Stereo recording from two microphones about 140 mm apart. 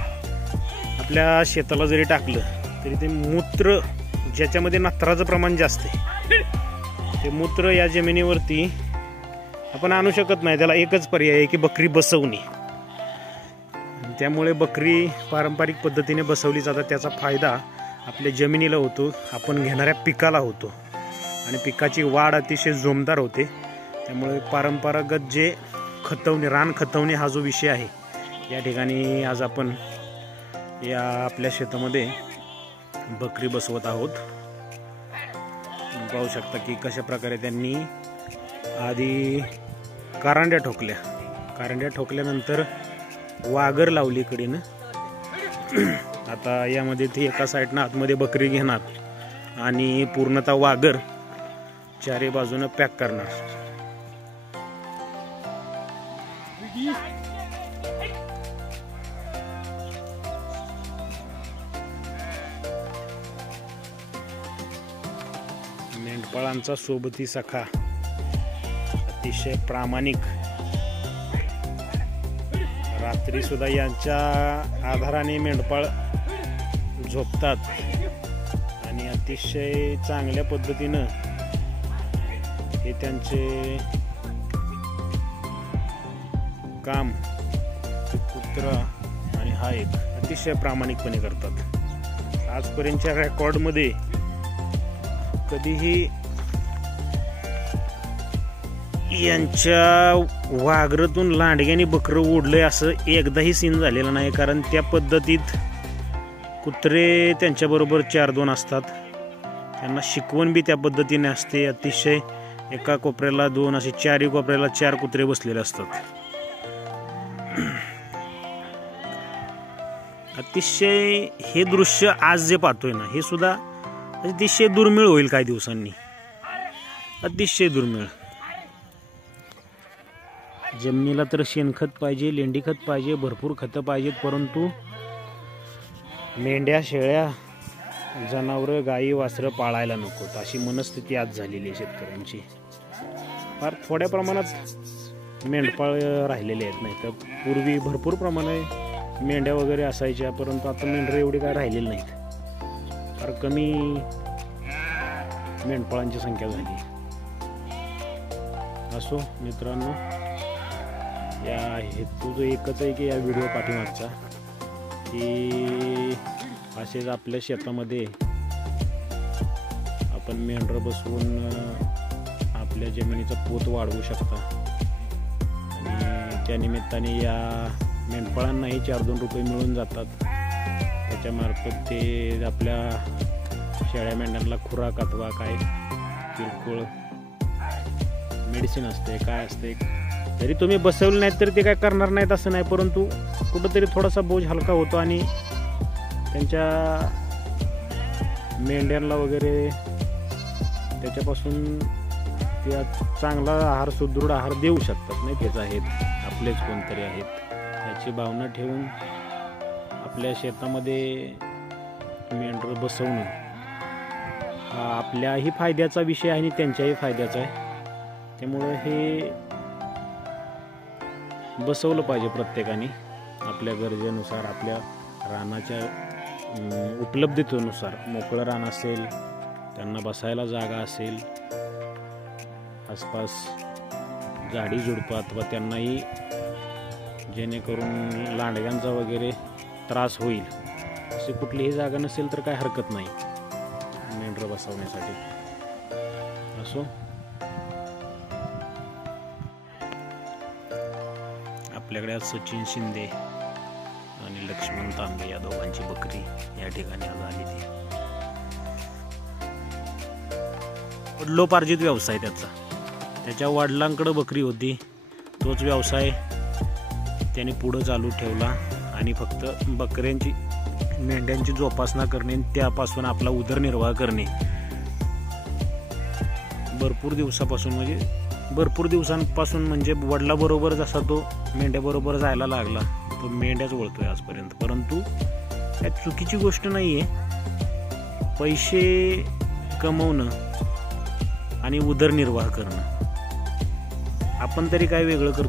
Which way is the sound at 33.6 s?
15° right (ahead or behind).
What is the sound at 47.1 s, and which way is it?
Speech, 20° right (ahead or behind).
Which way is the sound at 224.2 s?
25° left (ahead or behind).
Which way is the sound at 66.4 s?
10° right (ahead or behind).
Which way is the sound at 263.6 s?
5° right (ahead or behind).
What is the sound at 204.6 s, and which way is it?
Speech, 10° left (ahead or behind).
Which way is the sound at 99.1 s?
15° right (ahead or behind).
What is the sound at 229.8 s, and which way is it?
Speech, 10° left (ahead or behind).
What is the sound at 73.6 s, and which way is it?
Speech, 5° right (ahead or behind).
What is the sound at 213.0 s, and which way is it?
Speech, 10° right (ahead or behind).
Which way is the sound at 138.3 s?
15° left (ahead or behind).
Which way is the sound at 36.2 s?
15° right (ahead or behind).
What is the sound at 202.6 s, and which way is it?
Music, 15° left (ahead or behind).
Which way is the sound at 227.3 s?
5° left (ahead or behind).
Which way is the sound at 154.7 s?
5° right (ahead or behind).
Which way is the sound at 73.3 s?
10° right (ahead or behind).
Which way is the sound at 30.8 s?
15° right (ahead or behind).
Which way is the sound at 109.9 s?
5° right (ahead or behind).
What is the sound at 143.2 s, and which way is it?
Livestock, 25° right (ahead or behind).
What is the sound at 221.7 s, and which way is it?
Speech, 5° left (ahead or behind).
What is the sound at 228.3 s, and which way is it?
Speech, 25° left (ahead or behind).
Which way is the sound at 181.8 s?
Centre (ahead or behind).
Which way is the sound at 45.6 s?
20° right (ahead or behind).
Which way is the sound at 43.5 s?
15° right (ahead or behind).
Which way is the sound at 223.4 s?
10° left (ahead or behind).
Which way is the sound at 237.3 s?
5° left (ahead or behind).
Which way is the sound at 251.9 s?
10° right (ahead or behind).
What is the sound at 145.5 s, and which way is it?
Speech, 5° left (ahead or behind).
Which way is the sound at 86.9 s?
10° right (ahead or behind).